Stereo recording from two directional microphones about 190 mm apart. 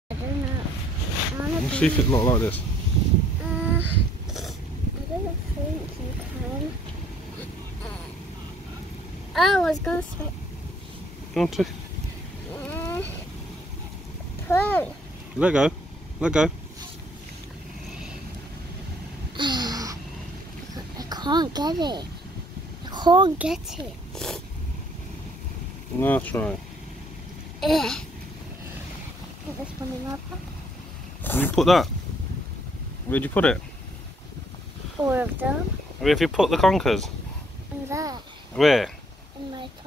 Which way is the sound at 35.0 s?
10° right (ahead or behind).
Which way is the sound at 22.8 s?
25° right (ahead or behind).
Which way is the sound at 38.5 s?
Centre (ahead or behind).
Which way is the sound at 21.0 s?
20° right (ahead or behind).